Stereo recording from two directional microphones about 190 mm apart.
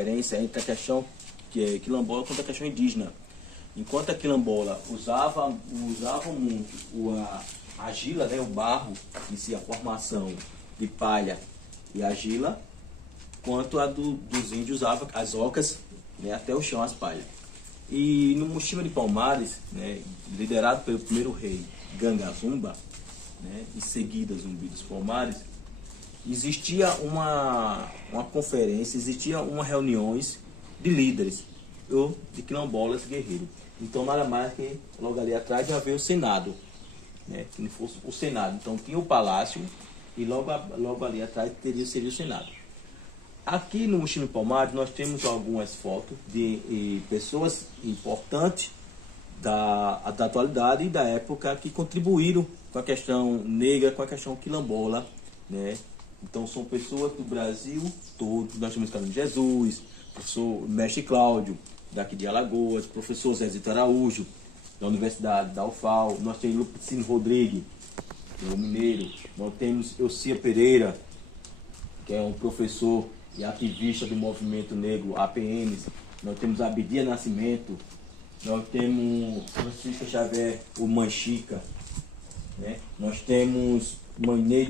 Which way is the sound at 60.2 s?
10° right (ahead or behind).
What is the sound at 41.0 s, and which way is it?
Speech, 20° right (ahead or behind).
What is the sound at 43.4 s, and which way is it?
A man's voice, 5° right (ahead or behind).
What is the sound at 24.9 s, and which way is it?
Speech, 5° right (ahead or behind).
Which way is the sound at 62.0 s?
35° right (ahead or behind).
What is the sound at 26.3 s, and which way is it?
Speech, 5° right (ahead or behind).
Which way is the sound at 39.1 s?
5° right (ahead or behind).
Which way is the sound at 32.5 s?
5° right (ahead or behind).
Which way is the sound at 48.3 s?
15° right (ahead or behind).